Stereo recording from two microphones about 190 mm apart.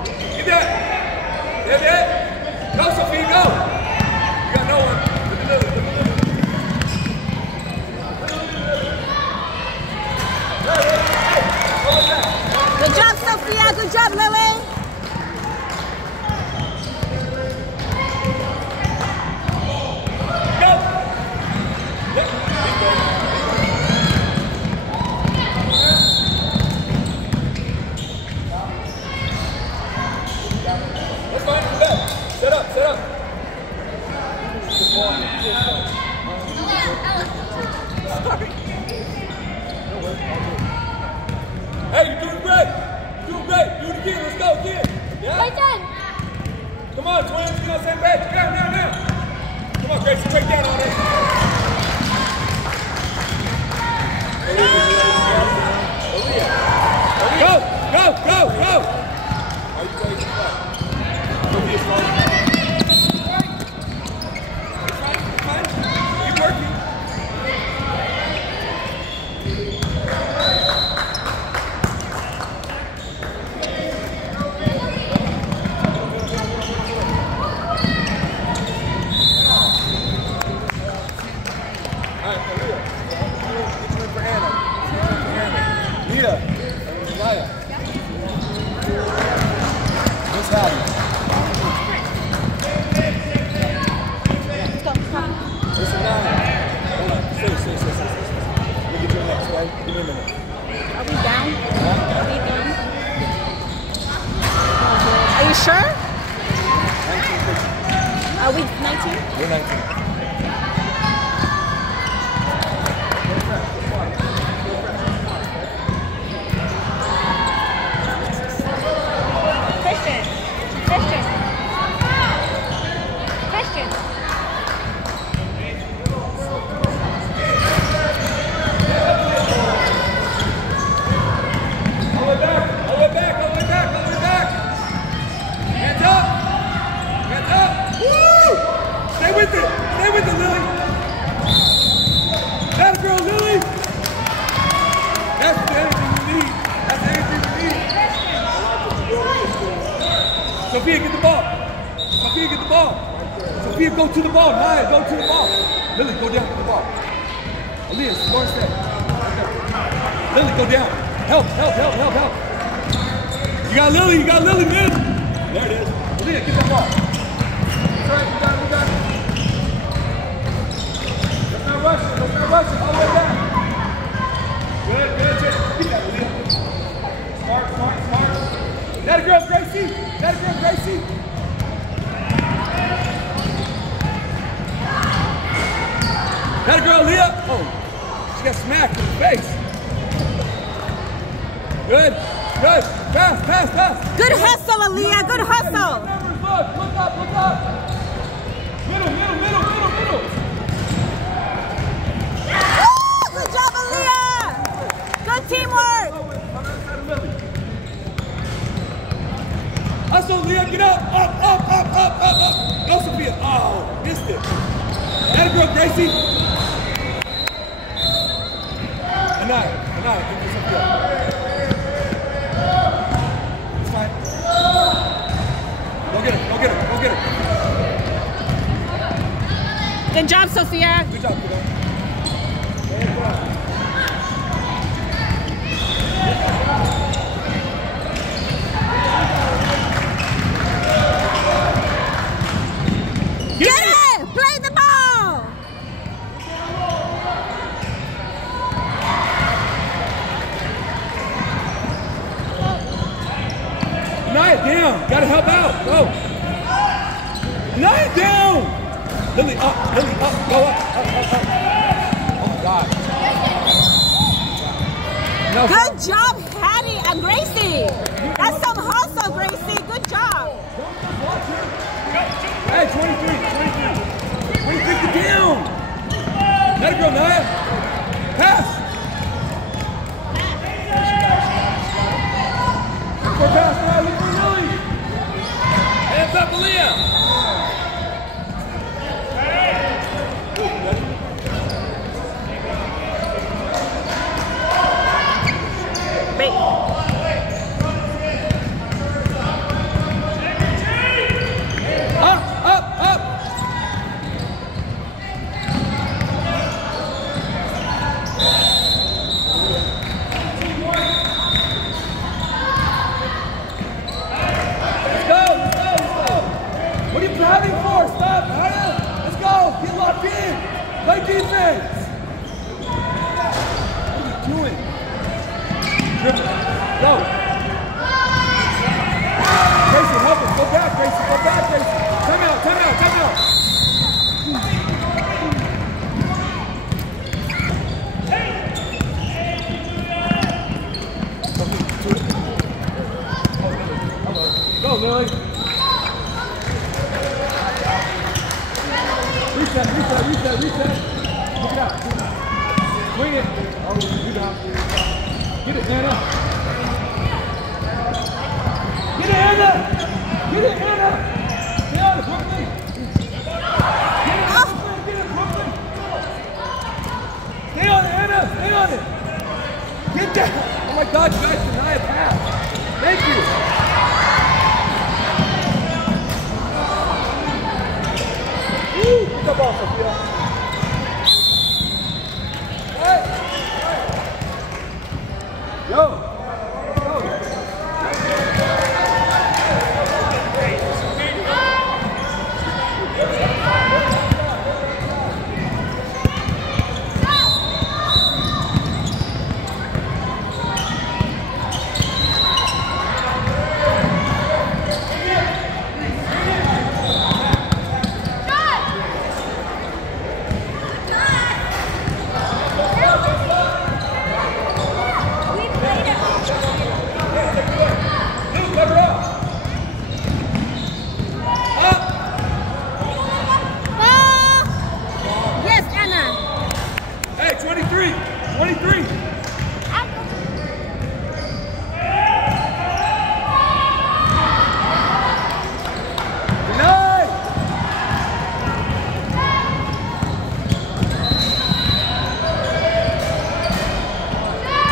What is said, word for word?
Get that. That's it. Go, Sophia, go. You got no one. Let me look. Let me look. Good job, Sophia. Good job, Lily. Set up, set up. Sorry. Hey, you're doing great. You're doing great. Do it again. Let's go again. Yeah? Right then. Come on, twins. Get on the same page. Now, now, now. Come on, Grace. Break down on it. Go, go, go, go. Are you ready to play? Keep working. All right, for real. For Anna. Nita. Naya. What's happening? Listen now. Hold on. Stay, stay, stay, stay, stay. Let me get your next, right? Give me a minute. Are we down? Huh? Are we down? Are you sure? nineteen fifty. Are we nineteen? We're nineteen. Christian. Christian. Christian. Stay with it! Stay with it, Lily! That girl, Lily! That's anything you need. That's anything you need. Sophia, get the ball. Sophia, get the ball. Sophia, go to the ball. Naya, go to the ball. Lily, go down to the ball. Aaliyah, one step. Lily, go down. Help, help, help, help, help. You got Lily, you got Lily, man. There it is. Aaliyah, get that ball. That's right, we got it, we got it. Let's not rush it, let's not rush it, all the way down. Good, good, Jay. Get that, Aaliyah. Smart, smart, smart. That a girl, Gracie. That a girl, Gracie. That a girl, Leah. Oh, she got smacked in the face. Good, good. Pass, pass, pass. Good hustle, Aaliyah. Good hustle. Look, look up, look up. Middle, middle, middle, middle, middle. Woo! Good job, Aaliyah. Good teamwork. Hustle, Leah, get up, up, up, up, up, up, up. Go, Sophia. Oh, missed it. That a girl, Gracie. Anaya, Anaya, give me Sophia. It's fine. Go get him, go get him, go get him. Good job, Sophia. Good job, Kiddo. Get it! Play the ball! Nine down! Gotta help out! Go! Nine down! Lily up! Lily up! Go up! Up! Up! Up! Oh my God! No, good so job, Hattie and Gracie! That's some hustle, Gracie! Good job! Hey, twenty-three! twenty-three! twenty-three down! Let it go, Naya! Pass! Go pass, Naya! Look for Lily! Hands up, Aaliyah! Wait. Up, up, up! Let's go, let's go, let's go! What are you driving for? Stop, Naya! Let's go! Get locked in! Play defense! What are you doing? Dribble. Go. Gracie, help us. Go back, Gracie. Go back, Gracie. Time out, time out, time out. Go, Lily. Reset, reset, reset, reset. Look it out. Swing it. Oh, good job. Get it, Anna. Get it, Anna. Get it, Anna. Get out of Brooklyn. Get it, Brooklyn. Get it, Brooklyn. Stay on it, Anna. Stay on it. Get down. Oh my God, you guys deny a pass. Thank you. Woo. Get the ball, Sophia. Hey. Yo! Go!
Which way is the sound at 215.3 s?
45° right (ahead or behind).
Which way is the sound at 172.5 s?
25° right (ahead or behind).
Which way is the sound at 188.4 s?
50° right (ahead or behind).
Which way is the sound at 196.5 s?
25° right (ahead or behind).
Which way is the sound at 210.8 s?
45° right (ahead or behind).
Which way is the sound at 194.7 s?
20° left (ahead or behind).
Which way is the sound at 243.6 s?
45° left (ahead or behind).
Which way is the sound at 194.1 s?
45° left (ahead or behind).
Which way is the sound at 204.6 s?
10° left (ahead or behind).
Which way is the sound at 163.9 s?
50° right (ahead or behind).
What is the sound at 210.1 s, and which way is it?
Speech, 50° right (ahead or behind).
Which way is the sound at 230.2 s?
40° left (ahead or behind).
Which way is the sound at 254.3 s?
50° right (ahead or behind).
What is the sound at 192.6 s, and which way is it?
Speech, 50° right (ahead or behind).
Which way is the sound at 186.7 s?
55° right (ahead or behind).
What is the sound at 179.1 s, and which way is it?
Basketball bounce, 45° right (ahead or behind).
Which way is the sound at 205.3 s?
10° right (ahead or behind).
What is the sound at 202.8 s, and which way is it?
Run, 15° right (ahead or behind).